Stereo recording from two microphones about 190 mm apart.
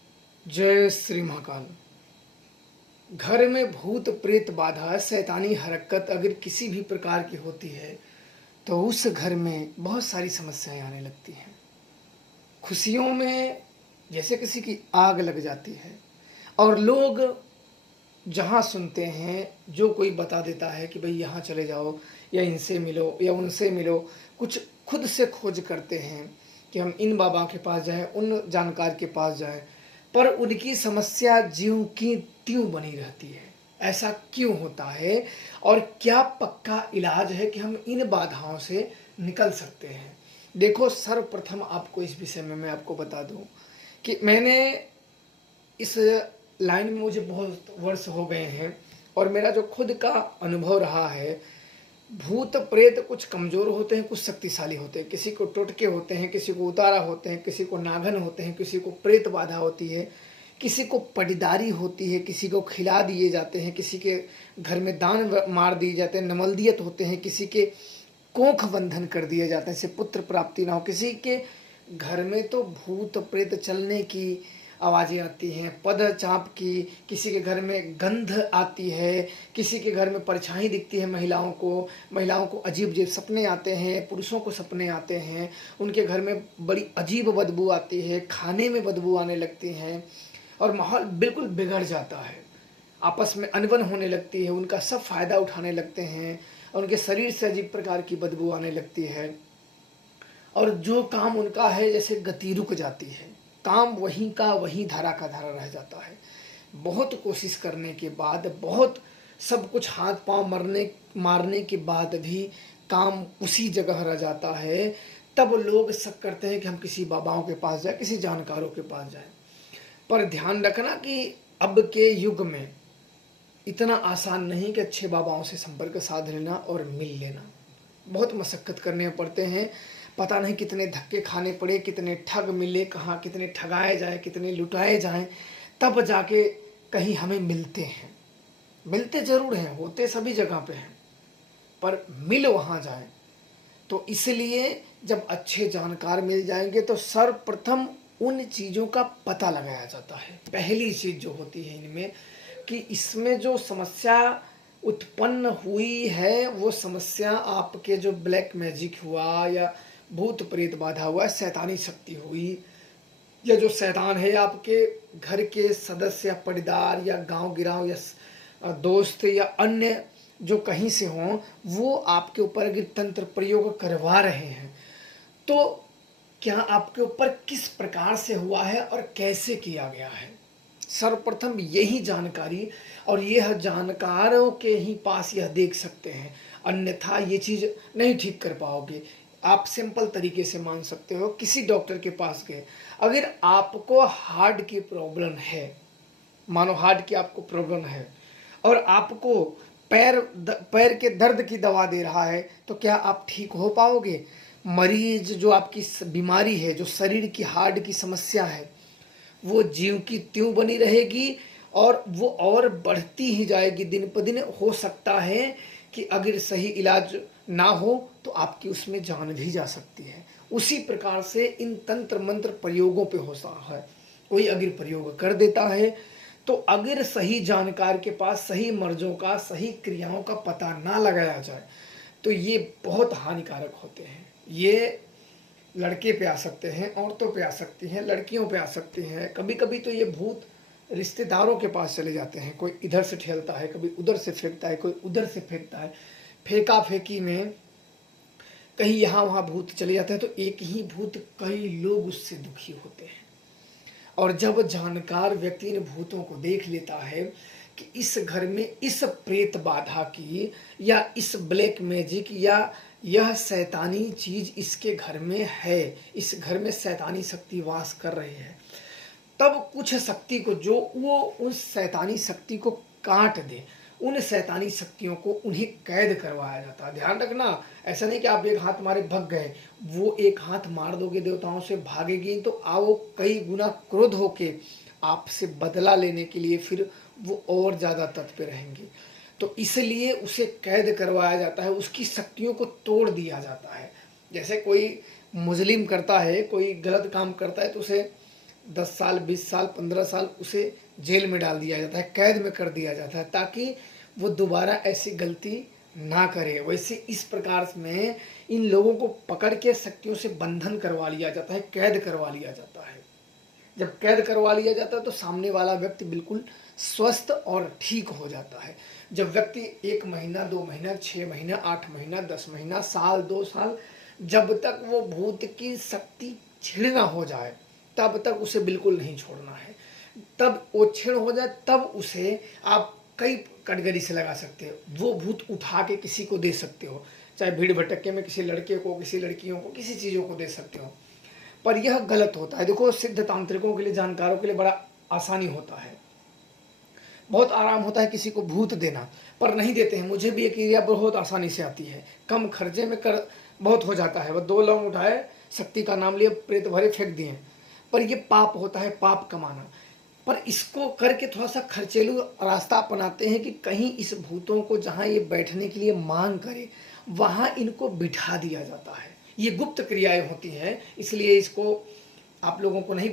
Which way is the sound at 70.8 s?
20° right (ahead or behind).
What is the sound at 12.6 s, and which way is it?
Speech, 25° right (ahead or behind).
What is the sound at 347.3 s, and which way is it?
Speech, 25° right (ahead or behind).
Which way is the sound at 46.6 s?
25° right (ahead or behind).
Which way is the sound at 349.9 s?
35° right (ahead or behind).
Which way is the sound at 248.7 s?
30° right (ahead or behind).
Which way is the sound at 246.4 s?
30° right (ahead or behind).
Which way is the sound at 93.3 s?
30° right (ahead or behind).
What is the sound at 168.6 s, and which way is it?
Speech, 30° right (ahead or behind).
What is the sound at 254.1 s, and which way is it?
Speech, 30° right (ahead or behind).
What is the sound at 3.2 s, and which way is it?
Speech, 30° right (ahead or behind).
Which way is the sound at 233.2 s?
30° right (ahead or behind).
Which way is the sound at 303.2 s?
30° right (ahead or behind).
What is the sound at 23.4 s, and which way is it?
Speech, 25° right (ahead or behind).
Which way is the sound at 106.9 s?
30° right (ahead or behind).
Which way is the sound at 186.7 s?
35° right (ahead or behind).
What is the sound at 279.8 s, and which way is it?
Speech, 35° right (ahead or behind).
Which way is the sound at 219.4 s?
20° right (ahead or behind).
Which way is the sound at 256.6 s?
40° right (ahead or behind).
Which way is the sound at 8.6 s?
25° right (ahead or behind).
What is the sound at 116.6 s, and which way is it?
Speech, 35° right (ahead or behind).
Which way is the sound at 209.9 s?
30° right (ahead or behind).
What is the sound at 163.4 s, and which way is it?
Speech, 40° right (ahead or behind).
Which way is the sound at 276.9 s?
35° right (ahead or behind).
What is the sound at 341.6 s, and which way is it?
Speech, 25° right (ahead or behind).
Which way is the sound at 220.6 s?
30° right (ahead or behind).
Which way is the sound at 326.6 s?
35° right (ahead or behind).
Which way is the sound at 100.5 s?
40° right (ahead or behind).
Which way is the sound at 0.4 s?
30° right (ahead or behind).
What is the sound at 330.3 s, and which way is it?
Speech, 30° right (ahead or behind).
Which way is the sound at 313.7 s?
35° right (ahead or behind).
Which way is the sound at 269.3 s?
30° right (ahead or behind).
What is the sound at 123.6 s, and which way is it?
Speech, 30° right (ahead or behind).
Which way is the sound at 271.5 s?
25° right (ahead or behind).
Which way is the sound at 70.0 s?
15° right (ahead or behind).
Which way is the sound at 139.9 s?
30° right (ahead or behind).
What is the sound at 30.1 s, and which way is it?
Speech, 35° right (ahead or behind).